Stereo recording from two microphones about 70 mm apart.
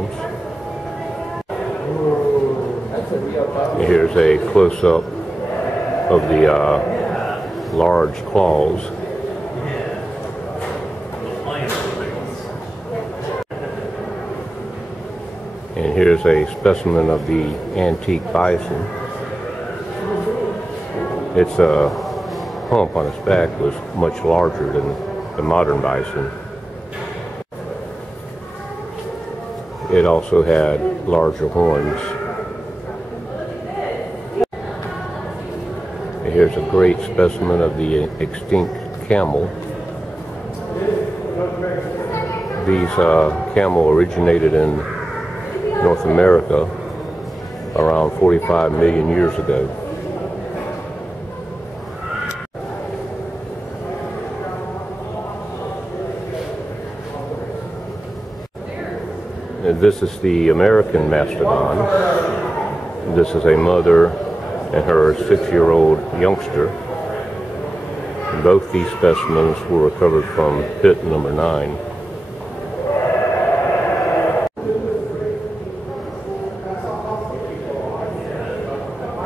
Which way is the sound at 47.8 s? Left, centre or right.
Centre.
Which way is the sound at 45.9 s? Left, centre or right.
Centre.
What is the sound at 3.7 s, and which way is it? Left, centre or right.
Speech, centre.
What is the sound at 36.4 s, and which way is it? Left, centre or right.
Speech, centre.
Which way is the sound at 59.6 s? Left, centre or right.
Centre.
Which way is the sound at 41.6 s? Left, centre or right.
Left.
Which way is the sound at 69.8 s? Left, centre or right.
Centre.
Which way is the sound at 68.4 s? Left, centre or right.
Centre.